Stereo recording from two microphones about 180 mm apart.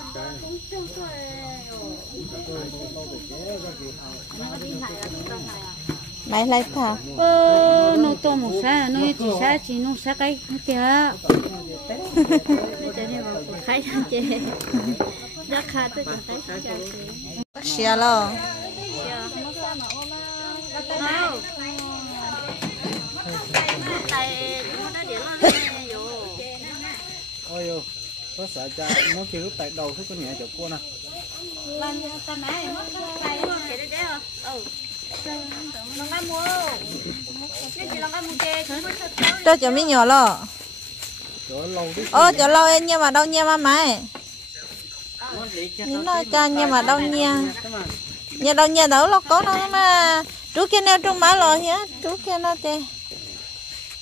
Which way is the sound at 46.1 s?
10° right (ahead or behind).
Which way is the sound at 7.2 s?
40° right (ahead or behind).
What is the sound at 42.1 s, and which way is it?
Speech, 5° right (ahead or behind).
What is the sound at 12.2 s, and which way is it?
Speech, 10° left (ahead or behind).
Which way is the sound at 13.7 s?
90° right.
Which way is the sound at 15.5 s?
90° right.